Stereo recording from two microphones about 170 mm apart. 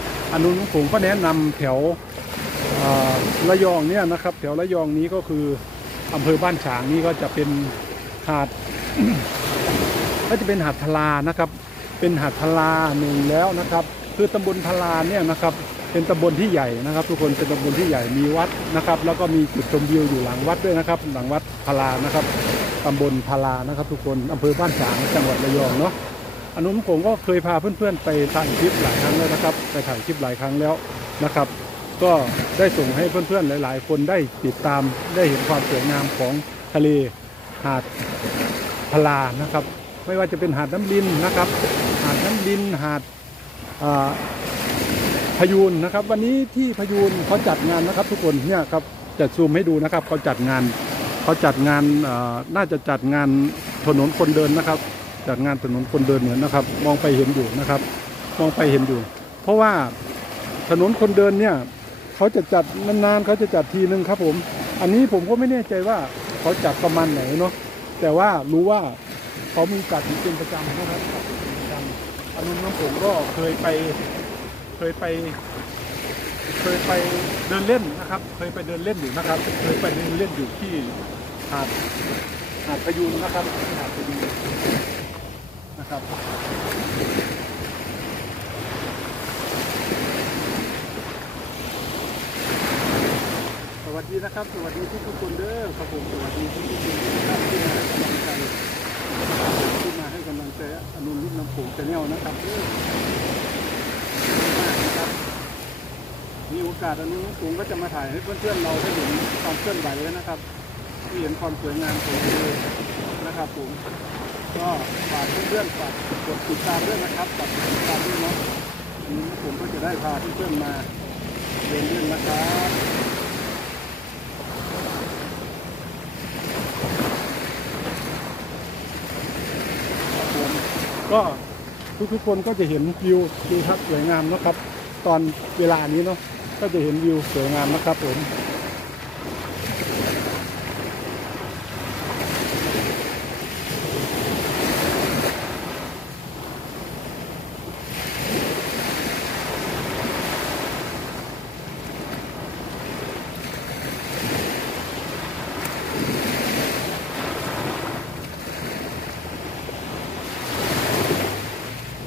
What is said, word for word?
อันนู้นผมก็แนะนำแถวระยองเนี่ยนะครับแถวระยองนี้ก็คืออำเภอบ้านฉางนี่ก็จะเป็นหาด ก็จะเป็นหาดทลานะครับเป็นหาดทลาหนึ่งแล้วนะครับคือตำบลทลาเนี่ยนะครับเป็นตำบลที่ใหญ่นะครับทุกคนเป็นตำบลที่ใหญ่มีวัดนะครับแล้วก็มีจุดชมวิวอยู่หลังวัดด้วยนะครับหลังวัดทลานะครับตำบลทลานะครับทุกคนอำเภอบ้านฉางจังหวัดระยองเนาะอันนู้นผมก็เคยพาเพื่อนๆไปถ่ายคลิปหลายครั้งแล้วนะครับไปถ่ายคลิปหลายครั้งแล้วนะครับก็ได้ส่งให้เพื่อนๆหลายๆคนได้ติดตามได้เห็นความสวยงามของทะเลหาดทลานะครับไม่ว่าจะเป็นหาดน้ำลินนะครับหาดน้ำลินหาดพยูนนะครับวันนี้ที่พยูนเขาจัดงานนะครับทุกคนเนี่ยครับจะซูมให้ดูนะครับเขาจัดงานเขาจัดงานน่าจะจัดงานถนนคนเดินนะครับจัดงานถนนคนเดินเหมือนนะครับมองไปเห็นอยู่นะครับมองไปเห็นอยู่เพราะว่าถนนคนเดินเนี่ยเขาจะจัดนานๆเขาจะจัดทีนึงครับผมอันนี้ผมก็ไม่แน่ใจว่าเขาจัดประมาณไหนเนาะแต่ว่ารู้ว่าเขามีจัดเป็นประจำนะครับเป็นประจำอันนู้นน้องผมก็เคยไปเคยไปเคยไปเดินเล่นนะครับเคยไปเดินเล่นอยู่นะครับเคยไปเดินเล่นอยู่ที่หาดหาดพยูนนะครับหาดพยูนนะครับสวัสดีนะครับสวัสดีทุกทุกคนเด้อครับผมสวัสดีทุกทุกคนนะครับที่มาให้กำลังใจที่มาให้กำลังใจอนุรุตน้ำผงจะแนวนะครับมีโอกาสอันนี้ผมก็จะมาถ่ายให้เพื่อนๆเราได้เห็นความเคลื่อนไหวนะครับที่เห็นความสวยงามของทะเลนะครับผมก็ฝากเพื่อนๆฝากกดติดตามด้วยนะครับฝากกดติดตามด้วยเนาะอันนี้ผมก็จะได้พาเพื่อนๆมาเดินเล่นนะครับก็ทุกๆคนก็จะเห็นวิวทิวทัศน์สวยงามนะครับตอนเวลานี้เนาะก็จะเห็นวิวสวยงามนะครับผม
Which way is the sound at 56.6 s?
5° right (ahead or behind).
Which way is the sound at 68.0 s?
15° right (ahead or behind).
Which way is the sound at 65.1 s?
15° right (ahead or behind).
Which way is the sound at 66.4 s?
5° right (ahead or behind).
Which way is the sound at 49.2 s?
5° left (ahead or behind).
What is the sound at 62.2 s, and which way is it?
Speech, 20° left (ahead or behind).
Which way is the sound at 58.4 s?
Centre (ahead or behind).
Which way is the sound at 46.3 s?
20° right (ahead or behind).